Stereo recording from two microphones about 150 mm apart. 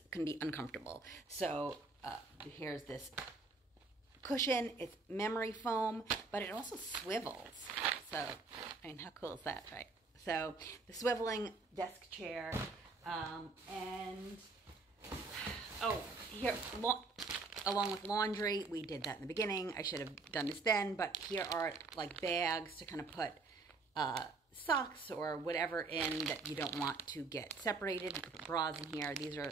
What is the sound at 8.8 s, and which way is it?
A woman's voice, 15° left (ahead or behind).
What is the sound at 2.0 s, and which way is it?
Speech, 5° right (ahead or behind).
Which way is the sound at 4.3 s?
10° left (ahead or behind).